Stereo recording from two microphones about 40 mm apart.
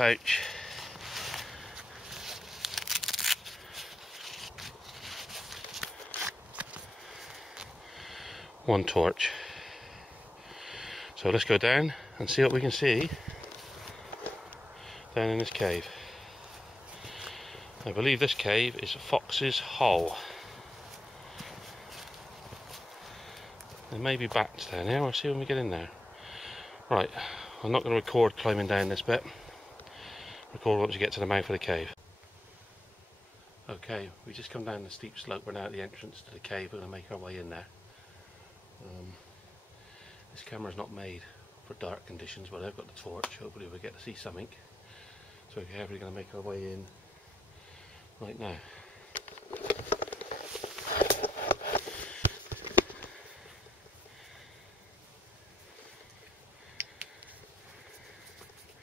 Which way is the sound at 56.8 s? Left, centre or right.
Right.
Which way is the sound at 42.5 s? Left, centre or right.
Centre.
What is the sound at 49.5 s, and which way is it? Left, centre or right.
Patter, left.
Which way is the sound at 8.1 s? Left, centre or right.
Centre.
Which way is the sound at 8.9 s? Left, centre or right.
Centre.